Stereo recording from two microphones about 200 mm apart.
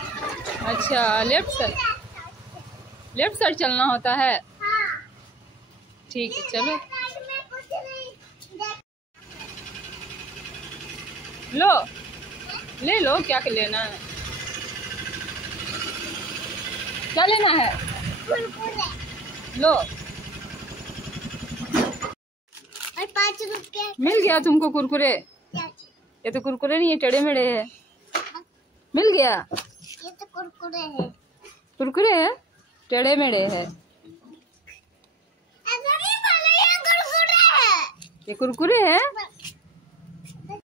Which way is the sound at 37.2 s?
20° left (ahead or behind).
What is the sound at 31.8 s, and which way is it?
A woman's voice, 15° left (ahead or behind).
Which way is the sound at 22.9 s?
15° left (ahead or behind).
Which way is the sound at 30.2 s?
20° left (ahead or behind).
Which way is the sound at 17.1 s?
25° left (ahead or behind).